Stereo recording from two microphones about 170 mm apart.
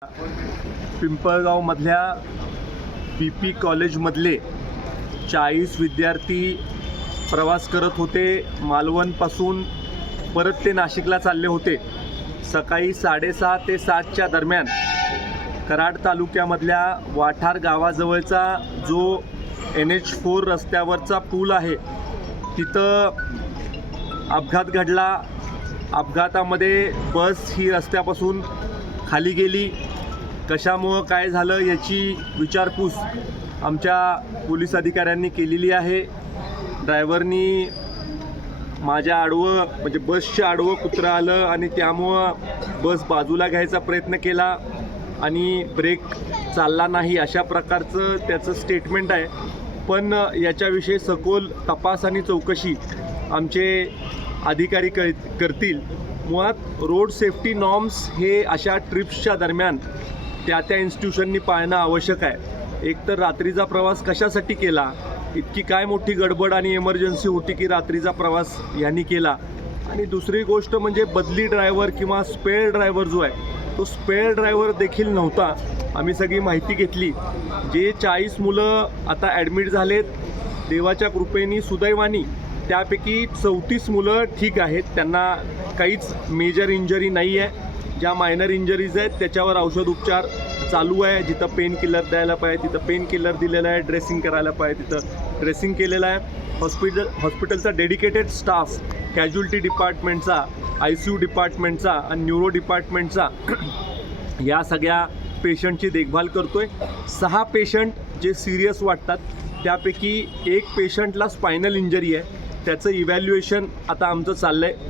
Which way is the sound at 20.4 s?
25° right (ahead or behind).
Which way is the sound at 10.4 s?
25° right (ahead or behind).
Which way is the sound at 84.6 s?
25° right (ahead or behind).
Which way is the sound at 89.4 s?
25° right (ahead or behind).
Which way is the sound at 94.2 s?
25° right (ahead or behind).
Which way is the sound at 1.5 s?
25° right (ahead or behind).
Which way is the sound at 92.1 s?
25° right (ahead or behind).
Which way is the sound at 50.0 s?
20° right (ahead or behind).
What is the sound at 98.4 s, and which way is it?
Speech, 25° right (ahead or behind).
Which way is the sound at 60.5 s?
30° right (ahead or behind).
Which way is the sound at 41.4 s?
20° right (ahead or behind).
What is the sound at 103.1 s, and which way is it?
Speech, 30° right (ahead or behind).